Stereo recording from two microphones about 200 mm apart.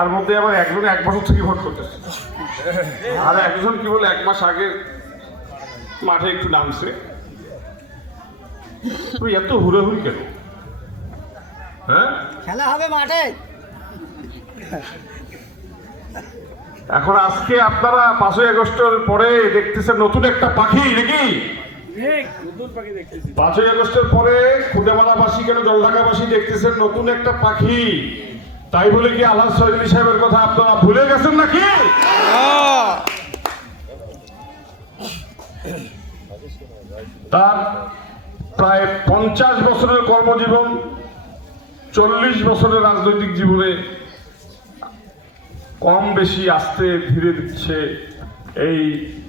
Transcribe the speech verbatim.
তার মধ্যে আবার একজন এক বছর থেকে ভোট করতেছে, আর একজন কি বলে এক মাস আগে মাঠে একটু নামছে। তো এত হুড়াহুড়ি কেন? হ্যাঁ, খেলা হবে মাঠে। এখন আজকে আপনারা পাঁচই আগস্টের পরে দেখতেছেন নতুন একটা পাখি নাকি? পাঁচই আগস্টের পরে খুদেমালাবাসী কেন জলঢাকাবাসী দেখতেছেন নতুন একটা পাখি। তাই বলে কি আলহাজ শহীদ সাহেবের কথা আপনারা ভুলে গেছেন নাকি? তার প্রায় পঞ্চাশ বছরের কর্মজীবন, চল্লিশ বছরের রাজনৈতিক জীবনে কম বেশি আস্তে ধীরে দিচ্ছে এই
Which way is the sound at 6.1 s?
40° right (ahead or behind).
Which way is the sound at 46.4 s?
55° left (ahead or behind).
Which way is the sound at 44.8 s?
75° left (ahead or behind).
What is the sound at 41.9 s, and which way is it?
A man's voice, 55° left (ahead or behind).